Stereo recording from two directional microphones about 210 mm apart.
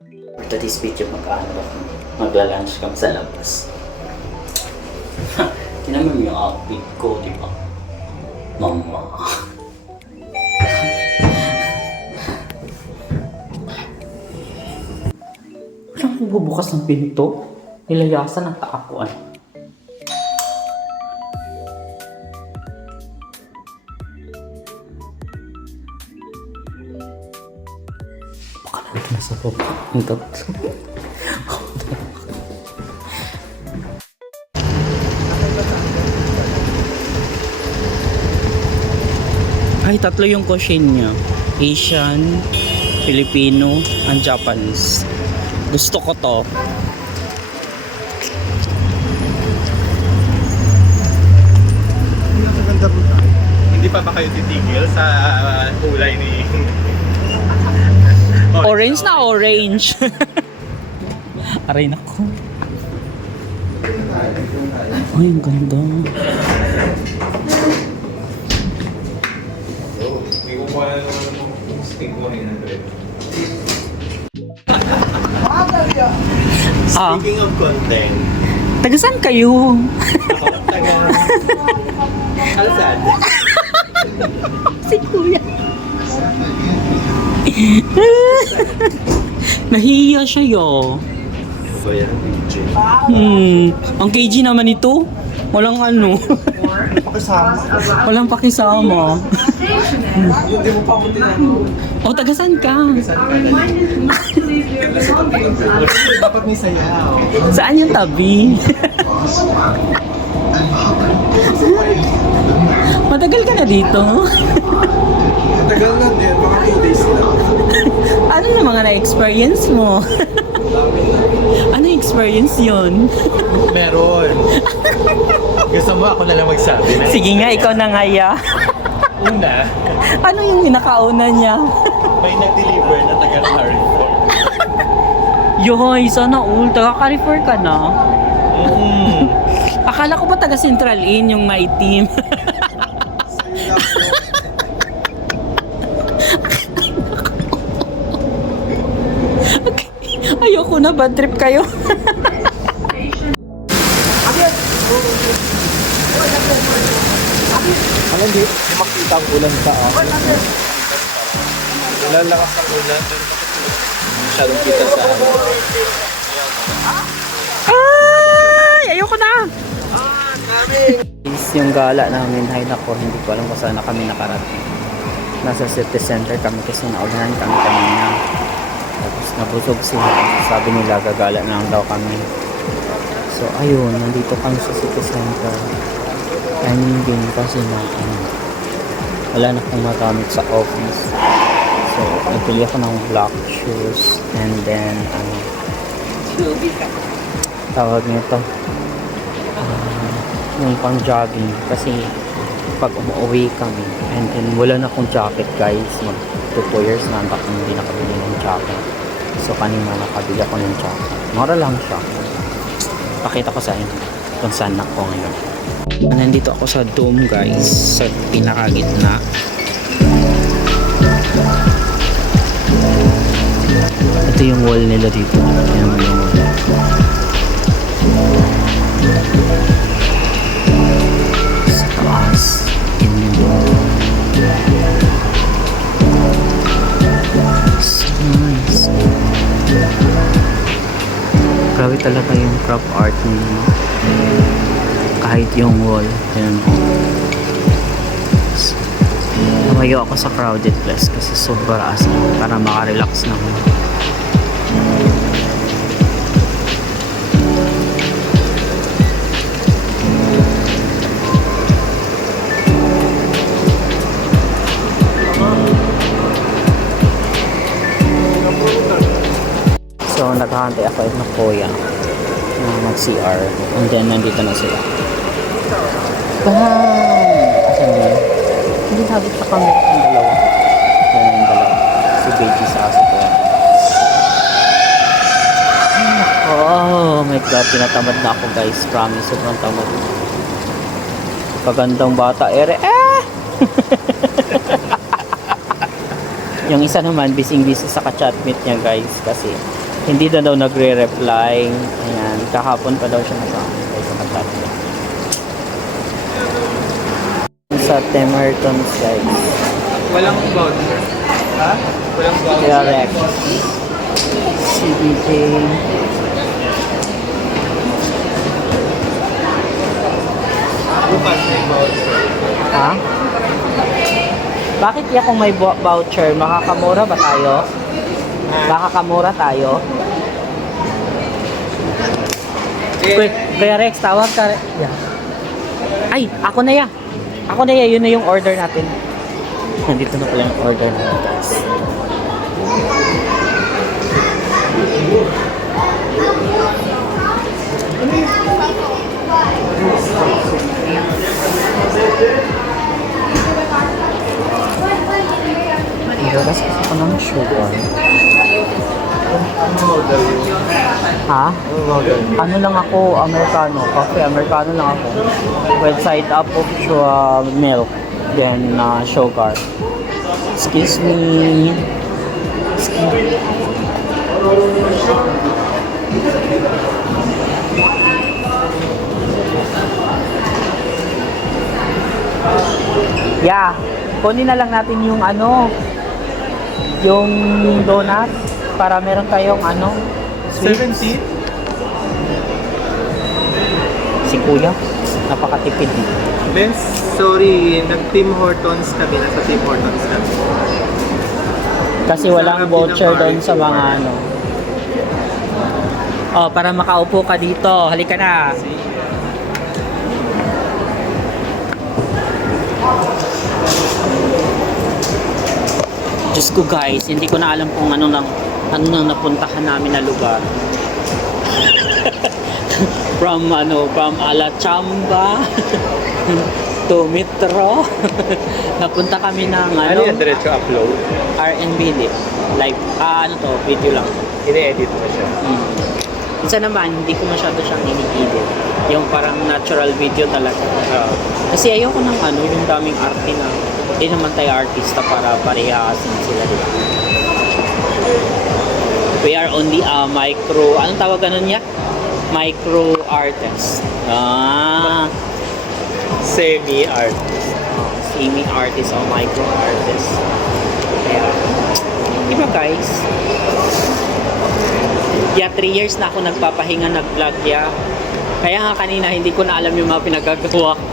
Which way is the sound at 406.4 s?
15° right (ahead or behind).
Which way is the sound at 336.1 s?
10° right (ahead or behind).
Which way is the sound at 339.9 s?
20° right (ahead or behind).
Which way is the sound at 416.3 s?
25° right (ahead or behind).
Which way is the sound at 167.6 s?
15° right (ahead or behind).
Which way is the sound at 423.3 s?
25° right (ahead or behind).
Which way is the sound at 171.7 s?
10° right (ahead or behind).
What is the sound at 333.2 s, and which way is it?
Speech, 5° right (ahead or behind).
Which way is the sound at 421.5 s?
25° right (ahead or behind).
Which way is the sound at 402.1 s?
20° right (ahead or behind).